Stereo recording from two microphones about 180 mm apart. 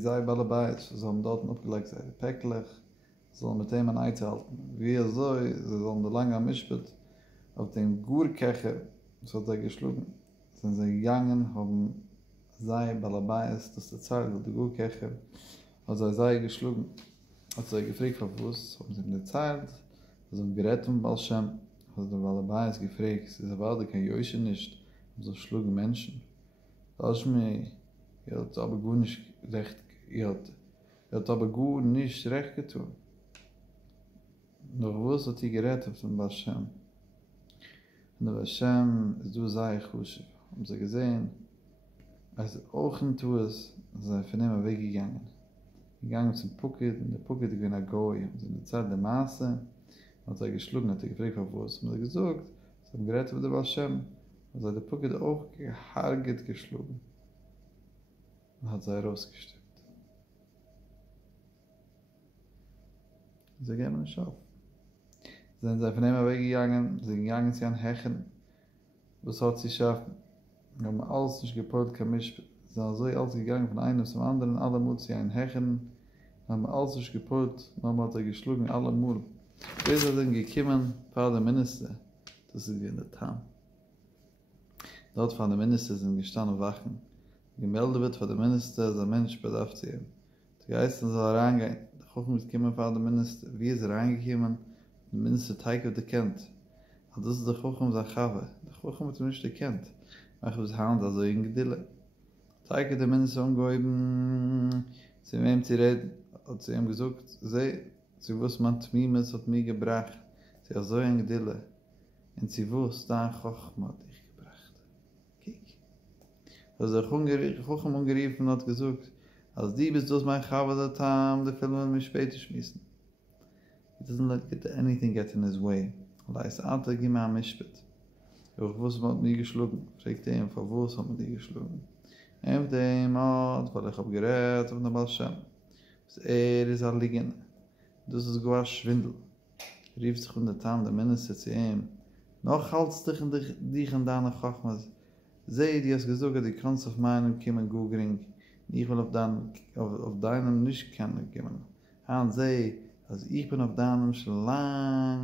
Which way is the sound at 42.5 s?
Centre (ahead or behind).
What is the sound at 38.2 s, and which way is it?
Speech, 5° right (ahead or behind).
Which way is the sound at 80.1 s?
5° right (ahead or behind).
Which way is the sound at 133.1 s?
5° right (ahead or behind).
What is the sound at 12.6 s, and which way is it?
Speech, centre (ahead or behind).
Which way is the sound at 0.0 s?
Centre (ahead or behind).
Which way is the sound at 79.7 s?
20° left (ahead or behind).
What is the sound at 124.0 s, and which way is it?
Speech, 5° right (ahead or behind).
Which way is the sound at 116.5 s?
5° right (ahead or behind).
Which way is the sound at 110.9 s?
5° right (ahead or behind).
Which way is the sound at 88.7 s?
5° right (ahead or behind).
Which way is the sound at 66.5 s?
5° right (ahead or behind).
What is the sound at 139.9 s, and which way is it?
Speech, centre (ahead or behind).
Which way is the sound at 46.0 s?
5° right (ahead or behind).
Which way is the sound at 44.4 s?
5° right (ahead or behind).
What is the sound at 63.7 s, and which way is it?
Speech, 5° right (ahead or behind).